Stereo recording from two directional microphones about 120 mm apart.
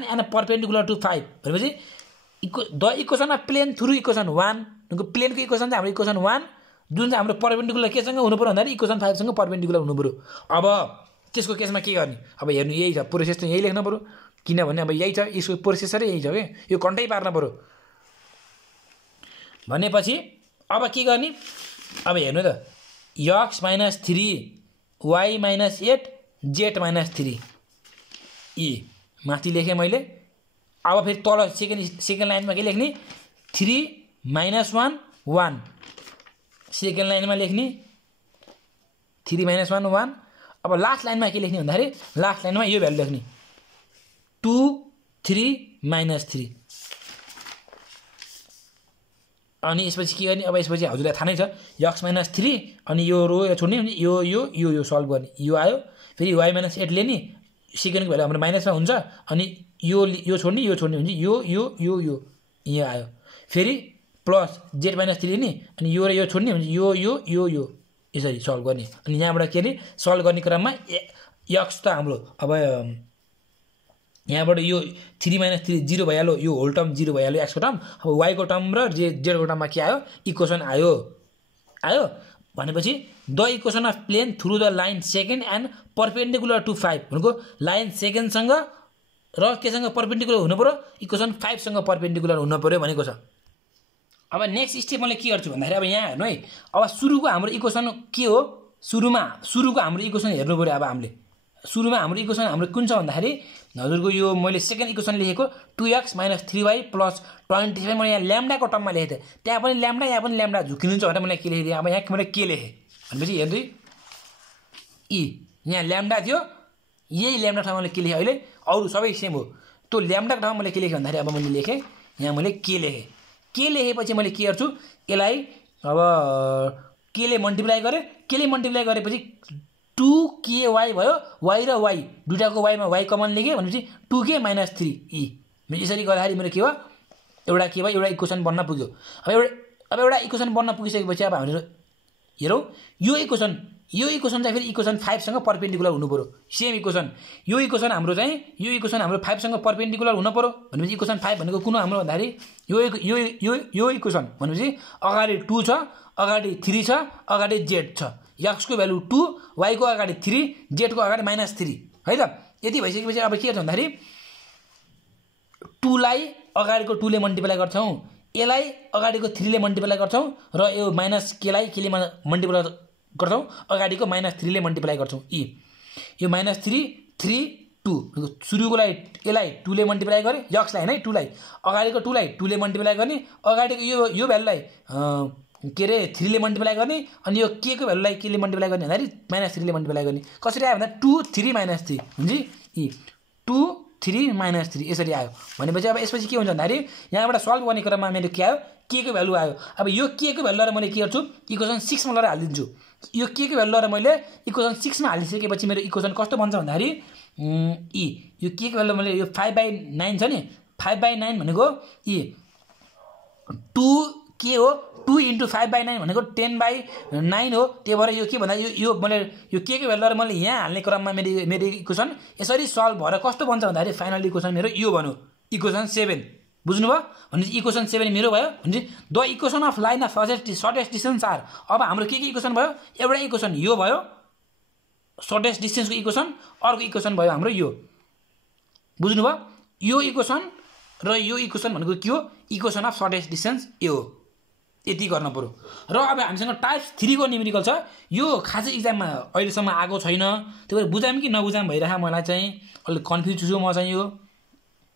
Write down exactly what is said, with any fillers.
and a perpendicular to five. The equation of plane through equation one. Plane equation is equation one. जुन हाम्रो perpendicular के सँग हुनु पर्यो भन्दा इक्वेसन फाइभ सँग परपेन्डिकुलर हुनु पर्यो अब त्यसको केसमा के गर्ने अब हेर्नु यही छ प्रोसेस त यही लेख्न पर्यो किनभने अब यही छ यसको प्रोसेसरै यही छ के यो कन्टै पार्न पर्यो भनेपछि अब के गर्ने अब हेर्नु त x minus three y minus eight z minus three e माथि लेखे मैले अब फेरि तल सेकेन्ड सेकेन्ड लाइनमा के लेख्ने three minus one one second लाइनमा लेख्ने three minus one one अब लास्ट लाइनमा के लेख्ने भन्दाखेरि लास्ट लाइनमा यो भ्यालु लेख्ने two three minus three अनि यसपछि के गर्ने अब यसपछि हजुरलाई थाहा नै छ x minus three अनि यो रो छोड्ने अनि यो यो यो यो सल्भ गर्ने यो आयो फेरि y minus eight लेख्ने सेकेन्डको भ्यालु हाम्रो माइनसमा हुन्छ अनि यो यो छोड्ने यो छोड्ने हुन्छ यो यो यो यो यहाँ आयो फेरि प्लस z minus three नि अनि यो र यो छोड्ने हुन्छ यो यो यो यो यसरी सल्भ गर्ने अनि यहाँबाट के नि सल्भ गर्ने क्रममा x त हाम्रो अब यहाँबाट यो three minus three zero भइहाल्यो यो होल टर्म zero भइहाल्यो x को टर्म अब y को टर्म र z को टर्ममा के आयो इक्वेसन आयो आयो भनेपछि the equation of plane through the line second end perpendicular to five भनेको लाइन सेकेन्ड सँग र केसँग परपेन्डिकुलर हुनु पर्यो इक्वेसन five सँग परपेन्डिकुलर हुनु पर्यो भनेको छ अब नेक्स्ट स्टेप मैले के गर्छु भन्दाखेरि अब यहाँ हेर्नु है अब सुरुको हाम्रो इक्वेसन के हो सुरुमा सुरुको हाम्रो इक्वेसन हेर्नु पर्यो अब हामीले सुरुमा हाम्रो इक्वेसन हाम्रो कुन छ भन्दाखेरि हजुरको यो मैले सेकेन्ड इक्वेसन लेखेको two x minus three y plus twenty-five मैले यहाँ ल्याम्डाको टर्ममा लेखेथे त्यहाँ पनि ल्याम्डा यहाँ पनि ल्याम्डा झुकिनुहुन्छ भनेर मैले के लेखेथे अब यहाँ मैले के लेखे भनेपछि हेर्नु ई यहाँ ल्याम्डा थियो यही ल्याम्डा ठाउँमा मैले के लेखे अहिले अरु सबै सेम हो त्यो ल्याम्डाको ठाउँमा मैले के लेखे भन्दाखेरि अब मैले लेखे यहाँ मैले के लेखे के लेखेपछि मैले के गर्छु यसलाई अब के ले मल्टिप्लाई गरे के ले मल्टिप्लाई गरेपछि two k y भयो y र y दुईटाको y मा y कमन लेखे भनेपछि two k minus three e मैले यसरी गर्दाखेरि मेरो के भयो एउटा के भयो एउटा इक्वेसन बन्न पुग्यो अब एउटा अब एउटा इक्वेसन बन्न पुगिसकेपछि अब हामीले हेरौं यो इक्वेसन यो इक्वेसन चाहिँ फेरि इक्वेसन five सँग परपेन्डिकुलर हुनु पर्यो सेम इक्वेसन यो इक्वेसन हाम्रो चाहिँ यो इक्वेसन हाम्रो five सँग परपेन्डिकुलर हुनु पर्यो भनेपछि इक्वेसन five भनेको कुन हाम्रो भन्दाखेरि यो यो यो यो इक्वेसन भनेपछि अगाडि two छ अगाडि three छ अगाडि z छ x को भ्यालु two y को अगाडि three z को अगाडि minus three है त यति भइसकेपछि अब के गर्छ भन्दाखेरि two लाई अगाडिको two ले मल्टिप्लाई गर्छौं यसलाई अगाडिको three ले मल्टिप्लाई गर्छौं र यो माइनस k लाई के ले मल्टिप्लाई गर्छौं अगाडिको minus three ले मल्टिप्लाई गर्छौं e यो minus three three two सुरुको लाई यसलाई two ले मल्टिप्लाई गरे x लाई हैन two लाई अगाडिको two लाई two ले मल्टिप्लाई गर्ने अगाडिको यो यो भ्यालुलाई के रे three ले मल्टिप्लाई गर्ने अनि यो k को भ्यालुलाई के ले मल्टिप्लाई गर्ने भन्दाखेरि minus three ले मल्टिप्लाई गर्ने कसरी आयो भन्दा two three minus three हुन्छ e two three minus three यसरी आयो भनेपछि अब यसपछि के हुन्छ भन्दाखेरि यहाँबाट सल्भ गर्ने क्रममा मेरो के आयो k को भ्यालु आयो अब यो k को भ्यालु र मैले के गर्छु इक्वेसन six मा लगाएर हाल्दिन्छु यो k को भ्यालु र मैले इक्वेसन six मा हालिसकेपछि मेरो इक्वेसन कस्तो बन्छ भन्दाखेरि e यो k को भ्यालु मैले यो five by nine छ नि five by nine भनेको e two k हो two into five by nine भनेको ten by nine हो त्यही भएर यो के भन्दा यो यो मैले यो k को भ्यालु र मैले यहाँ हाल्ने क्रममा मेरो मेरो इक्वेसन यसरी सल्भ भएर कस्तो बन्छ भन्दाखेरि फाइनल इक्वेसन मेरो यो बन्यो इक्वेसन seven बुझ्नुभयो भनेपछि इक्वेसन seven मेरो भयो भनेपछि the equation of line of shortest distance are अब हाम्रो के के इक्वेसन भयो एउटा इक्वेसन यो भयो शॉर्टेस्ट डिस्टेन्स को इक्वेसन अर्को इक्वेसन भयो हाम्रो यो बुझ्नुभयो यो इक्वेसन र यो इक्वेसन भनेको के हो इक्वेसन अफ शॉर्टेस्ट डिस्टेन्स यो यति गर्न पर्यो र अब हामीसँग टाइप three को न्युमेरिकल छ यो खासै एक्जाममा अहिलेसम्म आएको छैन त्यही भएर बुझाम कि नबुझाम भइराख मलाई चाहिँ अलि कन्फ्युज छु म चाहिँ यो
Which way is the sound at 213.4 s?
35° left (ahead or behind).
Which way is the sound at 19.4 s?
40° left (ahead or behind).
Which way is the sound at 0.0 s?
40° left (ahead or behind).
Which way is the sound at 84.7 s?
40° left (ahead or behind).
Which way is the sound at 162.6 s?
25° left (ahead or behind).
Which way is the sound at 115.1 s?
35° left (ahead or behind).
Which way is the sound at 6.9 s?
40° left (ahead or behind).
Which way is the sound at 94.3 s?
40° left (ahead or behind).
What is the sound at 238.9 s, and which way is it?
A man's voice, 35° left (ahead or behind).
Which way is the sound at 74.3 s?
45° left (ahead or behind).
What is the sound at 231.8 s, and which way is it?
Speech, 35° left (ahead or behind).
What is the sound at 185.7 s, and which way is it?
Speech, 35° left (ahead or behind).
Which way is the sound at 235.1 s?
50° left (ahead or behind).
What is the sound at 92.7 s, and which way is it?
A man's voice, 45° left (ahead or behind).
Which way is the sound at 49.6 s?
40° left (ahead or behind).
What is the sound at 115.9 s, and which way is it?
Speech, 35° left (ahead or behind).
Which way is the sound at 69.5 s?
45° left (ahead or behind).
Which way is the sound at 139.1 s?
40° left (ahead or behind).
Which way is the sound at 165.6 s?
40° left (ahead or behind).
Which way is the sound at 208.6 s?
40° left (ahead or behind).